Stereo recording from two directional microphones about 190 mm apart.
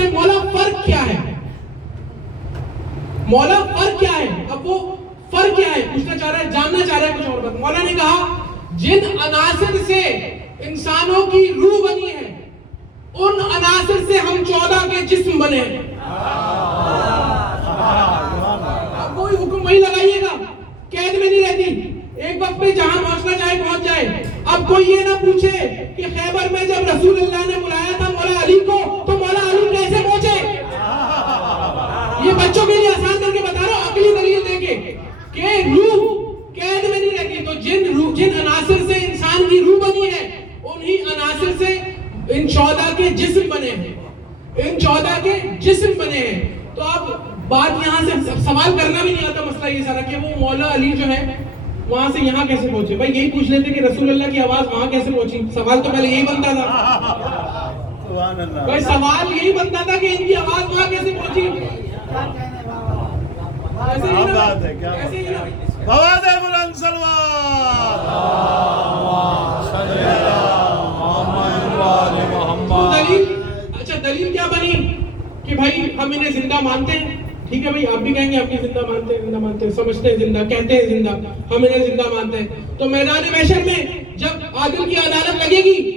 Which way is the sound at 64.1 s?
60° left (ahead or behind).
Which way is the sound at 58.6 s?
40° right (ahead or behind).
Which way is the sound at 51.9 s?
40° right (ahead or behind).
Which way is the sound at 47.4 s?
40° right (ahead or behind).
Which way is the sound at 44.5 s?
40° right (ahead or behind).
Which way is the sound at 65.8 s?
60° left (ahead or behind).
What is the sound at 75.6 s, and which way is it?
A man's voice, 40° right (ahead or behind).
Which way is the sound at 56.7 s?
60° left (ahead or behind).